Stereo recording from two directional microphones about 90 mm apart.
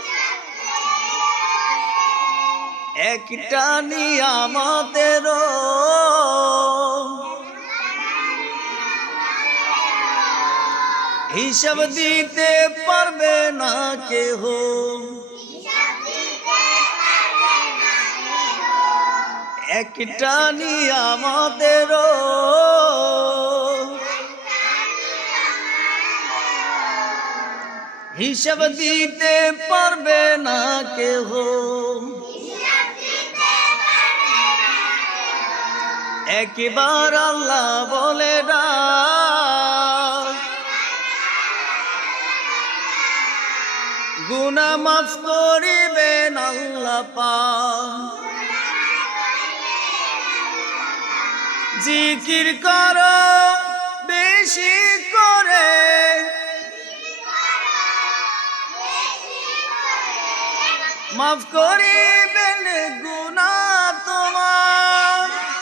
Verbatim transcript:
একটা নিয়ামতের হিসাব দিতে পারবে না কেহ, একটা নিয়ামতের হিসাব দিতে পারবে না কেহ। একবার আল্লাহ বলে ডাক, গুনাহ মাফ করিবেন আল্লাহ পাক। জিকির করো বেশি করে, মাফ করিবেন গুনাহ তোমার।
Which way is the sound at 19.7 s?
5° left (ahead or behind).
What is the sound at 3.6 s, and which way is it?
Music, 10° left (ahead or behind).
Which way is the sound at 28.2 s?
15° left (ahead or behind).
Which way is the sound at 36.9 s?
25° left (ahead or behind).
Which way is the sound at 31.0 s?
15° left (ahead or behind).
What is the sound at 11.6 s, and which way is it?
Music, 10° left (ahead or behind).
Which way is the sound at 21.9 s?
35° left (ahead or behind).